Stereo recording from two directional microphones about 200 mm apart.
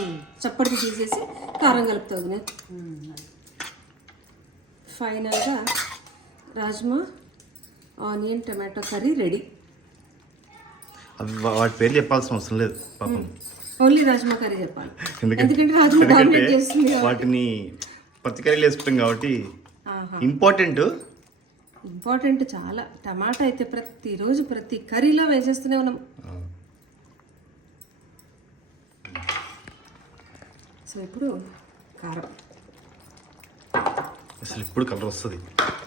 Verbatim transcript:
చప్పటి తీసేసి కారం కలుపుతుంది. ఫైనల్గా rajma onion tomato curry ready. వాటి పేరు చెప్పాల్సిన అవసరం లేదు పాపం, ఓన్లీ రాజ్మా కర్రీ చెప్పాలి. ఎందుకంటే రాజ్మా డామినేట్ చేస్తుంది, వాటిని పచ్చి కర్రీలు వేసుకుంటాం కాబట్టి ఇంపార్టెంట్ ఇంపార్టెంట్ చాలా. టమాటా అయితే ప్రతిరోజు ప్రతి కర్రీలో వేసేస్తూనే ఉన్నాం. సో ఇప్పుడు కారం, అసలు ఇప్పుడు కలర్ వస్తుంది.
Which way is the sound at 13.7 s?
55° right (ahead or behind).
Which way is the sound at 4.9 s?
25° right (ahead or behind).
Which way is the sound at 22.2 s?
55° right (ahead or behind).